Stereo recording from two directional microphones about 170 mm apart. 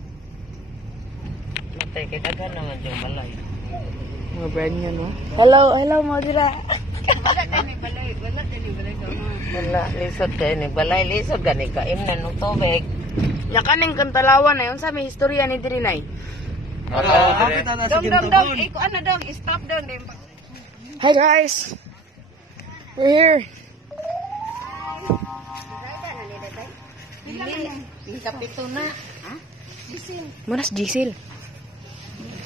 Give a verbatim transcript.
Matay kay daghan naman yung balay. Mga brand new, no? Hello, hello mo dira. Wala tani balay, wala tani balay ka mo. Wala, lisod tani balay, lisod gani ka imnan ng tubig. Ya kaning Kantalawan na yun sa may historya ni diri nay. Dong dong dong, iko ano dong, stop dong din. Hi guys. We're here. Dili, kapito na. Ha? Gisil. Manas gisil.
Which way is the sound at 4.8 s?
25° right (ahead or behind).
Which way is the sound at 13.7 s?
15° left (ahead or behind).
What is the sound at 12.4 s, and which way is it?
Speech, 20° left (ahead or behind).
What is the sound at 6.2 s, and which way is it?
Speech, 35° left (ahead or behind).